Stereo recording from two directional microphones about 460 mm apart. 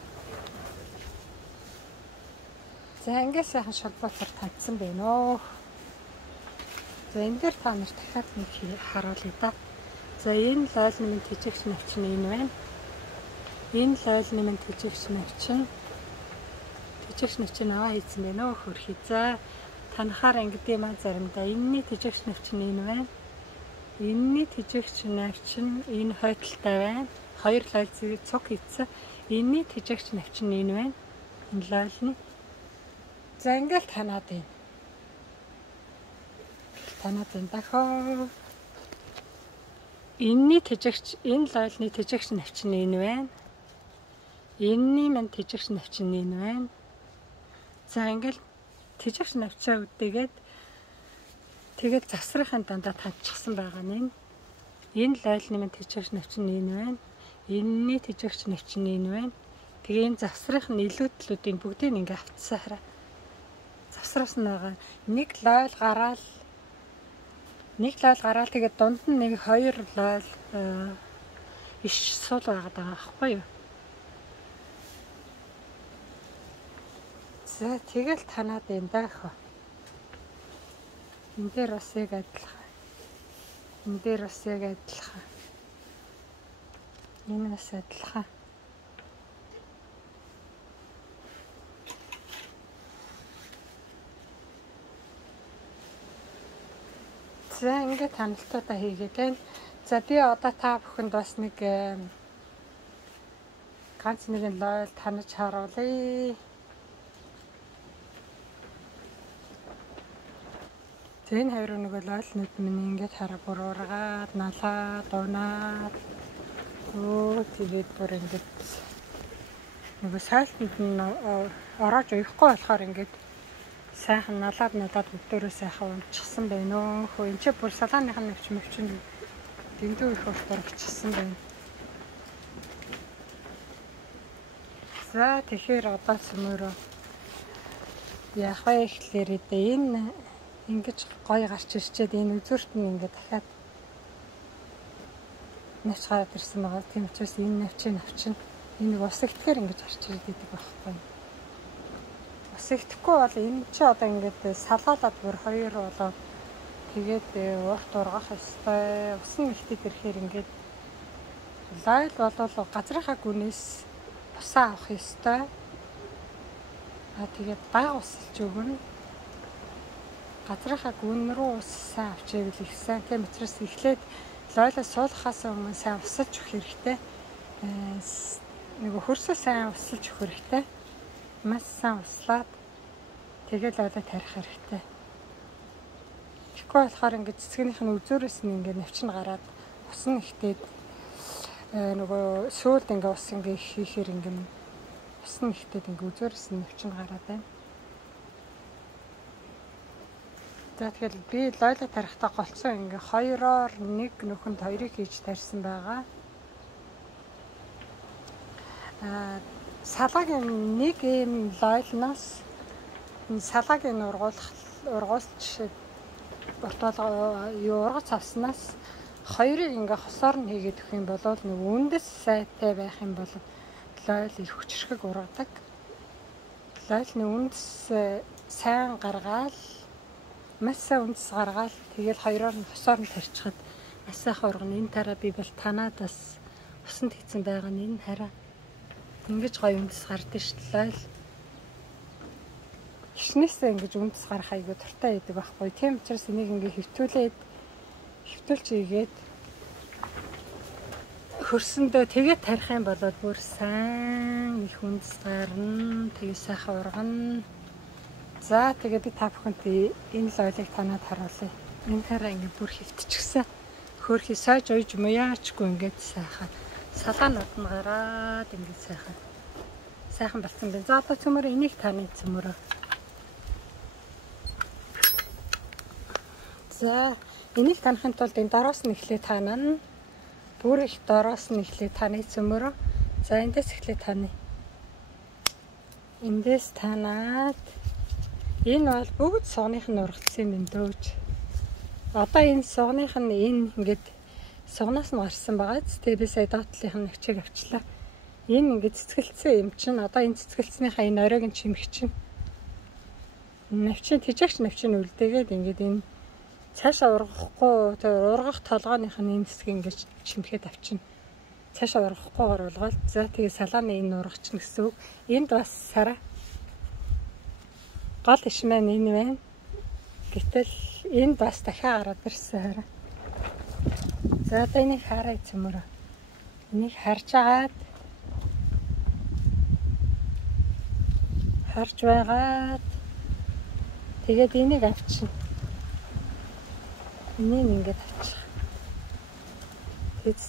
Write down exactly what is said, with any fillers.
За ингээд сайхан шалбацаар тандсан байна оо. За энэ дээр та нарт дахиад нэг харуулъя да. За энэ лойл нэмэн тэжээгч навч нь энэ байна. Энэ лойл нэмэн тэжээгч навч нь тэжээгч навч нь аваа хийсэн байна оо хөрхий. За танахаар ангид юм а заримдаа энэний тэжээгч навч нь энэ байна. Энэний тэжээгч навч нь энэ хойдолтой байна. Хоёр лойл цуг хийсэн. Энэний тэжээгч навч нь энэ байна. Энэ лойлны. За ингээл танаад байна. Танаад байна дахоо. Энэний тэжээгч энэ лойлны тэжээгч навч нь энэ байна. Энэний мань тэжээгч навч нь энэ байна. За ингээл тэжээгч навчаа үдээгээд тэгээд завсрахын дандаа тавьчихсан байгаа нь. Энэ лойлны мань тэжээгч навч нь энэ байна. Энэний тэжээгч навч нь энэ байна. Тэгээ энэ завсрах нь илүүдлүүдийн бүгдийг ингээ автсан хараа. Завсраас нь байгаа. Нэг лойл гараал нэг лойл гараал тэгээд дунд нь нэг хоёр лойл иш суул байгаа даа аахгүй юу? За тэгэл танаад энэ даах. Энд дээр бас яг адилхан. Энд дээр бас яг адилхан. Энэ бас адилхан. За ингээд ханалтуудаа хийгээд байна. За би одоо та бүхэнд бас нэг ганц нэгэн лойл танаж харуулъя. За энэ хоёр нэг лойлнууд минь ингээд хараа буруугаад, налаад, унаад. Оо тэгээд бүр ингээд нэг сайлтанд нь ороож уйхгүй болохоор ингээд сайхан налаад надад өдөрөө сайхан унчихсан байна өө. Хөө энэ ч бүр салааныхан навч мөвчин дэндүү их урт урагчсан байна. За тэгэхээр одоо сүмөрөө яах вэ гэхлээр энэ ингэж гоё гарч ирчээд энэ үзүүрт нь ингээд дахиад навч гараад ирсэн байгаа. Тийм учраас энэ навчийн навчин энэ усагтгаар ингэж гарч ирээд байдаг байхгүй. Усагтхгүй бол энэ чи одоо ингээд салаалаад бүр хоёр болоо тэгээд урт ургах ёстой. Усан ихтэд ирэхээр ингээд лайл болол газрынхаа гүнээс усаа авах ёстой. А тэгээд бага усалж өгнө. Газрынхаа гүн рүү усаа авч ивэл их сайн. Тийм учраас эхлээд лойлоо суулгахаас өмнө сайн усалж өгөх хэрэгтэй. Нэг хөрсөө сайн усалж өгөх хэрэгтэй. Маш сайн услаад Тэгэл одоо тарих хэрэгтэй. Тэгэхгүй болохоор ингээд цэцгийнх нь үзүүрээс нь ингээд навчин гараад ус нь ихтэй нөгөө сүүлд ингээд ус ингээд хийхээр ингээд ус нь ихтэй ингээд үзүүрээс нь навчин гараад байна. За тэгэхээр би Лойла тарихтаа голцсон ингээ хоёроор нэг нөхөнд хоёрыг хийж тарьсан байгаа. Аа салаагийн нэг юм Лойлноос салаагийн ургуулах ургуулч урталгаа юу ургац авснаас хоёрыг ингээ хосоор нь хийгээд өгөх юм бол нэг үндэс сайтай байх юм бол Лойл их хүчрхэг ургадаг. Лойлны үндэс сайн гаргаал маш сайн үндэс гаргаал тэгэл хоёроор нь хосоор нь тарьчихад маш сайхан ургана. Энэ тараа би бол танаад бас усанд хийсэн байгаа нь энэ хараа. Ингэж гоё үндэс гардаг шүү дээ. Хичнэсээ ингэж үндэс гарах айгүй дуртай байдаг байхгүй. Тийм учраас энийг ингээ хөвтүүлээд хөвтүүлж игээд хөрсөндөө тэгээ тарих юм бол бүр сайн их үндэс гарна. Тэгээ сайхан ургана. За тэгээд би та бүхэнд энэ Лойлыг танаад харуулъя. Энэ хараа ингээ бүр хөвтчихсэн. Хөөрхий сойж уйж муяачгүй ингээд сайхан. Салаанууд нь гараад ингээд сайхан. Сайхан болсон байна. За одоо цөмөр энийг таны цөмөрөө. За энийг танахын тулд энэ дороос нь эхлээ танаа. Бүр их дороос нь эхлээ таны цөмөрөө. За эндээс эхлээ таны. Эндээс танаад энэ бол бүгд сугных нь ургалсан юм дөөж. Одоо энэ сугных нь энэ ингээд сугнаас нь гарсан байгаа. Тэгээ би сая доотлынх нь өчиг авчлаа. Энэ ингээд цэцгэлцсэн юм чинь одоо энэ цэцгэлцснийхаа энэ оройг нь чимэх чинь. Навчин тижаагч навчин үлдээгээд ингээд энэ цаашаа ургахгүй тэр ургах толгойных нь энэ хэсэг ингээд чимхэд авчина. Цаашаа ургахгүйгээр болгоод за тэгээ салааны энэ ургач нь гэсэн үг. Энд бас сараа гол иш маань энэ байна. Гэтэл энэ бас дахиад гараад ирсэн хараа. За одоо энийг хараа цөмөрөө. Энийг харж агаад харж байгаад тэгээд энийг авчина. Энийг ингээд авчих. Тэд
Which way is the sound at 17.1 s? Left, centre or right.
Centre.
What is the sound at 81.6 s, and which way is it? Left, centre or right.
Speech, centre.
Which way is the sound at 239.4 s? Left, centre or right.
Centre.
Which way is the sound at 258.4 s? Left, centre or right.
Centre.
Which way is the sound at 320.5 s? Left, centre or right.
Centre.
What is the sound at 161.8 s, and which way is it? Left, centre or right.
Speech, centre.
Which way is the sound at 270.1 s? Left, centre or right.
Centre.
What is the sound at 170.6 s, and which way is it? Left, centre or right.
Speech, centre.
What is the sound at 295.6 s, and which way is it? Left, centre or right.
A woman's voice, centre.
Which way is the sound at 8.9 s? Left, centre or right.
Centre.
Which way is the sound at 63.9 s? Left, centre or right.
Centre.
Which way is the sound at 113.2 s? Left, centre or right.
Centre.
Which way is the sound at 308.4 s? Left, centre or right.
Right.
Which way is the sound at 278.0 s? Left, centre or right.
Centre.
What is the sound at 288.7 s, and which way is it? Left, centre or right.
Speech, centre.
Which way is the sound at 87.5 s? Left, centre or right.
Centre.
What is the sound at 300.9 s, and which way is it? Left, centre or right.
A woman's voice, centre.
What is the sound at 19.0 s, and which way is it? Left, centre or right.
Speech, centre.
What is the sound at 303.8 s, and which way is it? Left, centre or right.
Speech, centre.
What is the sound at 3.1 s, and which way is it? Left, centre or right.
Speech, centre.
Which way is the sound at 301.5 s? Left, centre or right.
Centre.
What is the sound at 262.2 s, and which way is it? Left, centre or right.
Speech, centre.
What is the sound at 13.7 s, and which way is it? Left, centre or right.
Speech, centre.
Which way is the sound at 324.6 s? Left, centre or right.
Centre.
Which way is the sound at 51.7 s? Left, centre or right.
Centre.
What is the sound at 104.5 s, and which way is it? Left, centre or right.
A woman's voice, centre.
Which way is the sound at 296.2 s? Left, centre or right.
Centre.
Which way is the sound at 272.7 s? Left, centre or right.
Centre.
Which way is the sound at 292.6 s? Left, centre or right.
Centre.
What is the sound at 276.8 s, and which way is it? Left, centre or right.
Speech, centre.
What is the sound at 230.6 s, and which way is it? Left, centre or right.
A woman's voice, centre.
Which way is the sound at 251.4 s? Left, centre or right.
Centre.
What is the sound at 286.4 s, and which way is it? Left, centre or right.
Speech, centre.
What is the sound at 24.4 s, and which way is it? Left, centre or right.
Speech, centre.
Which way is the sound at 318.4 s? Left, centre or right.
Centre.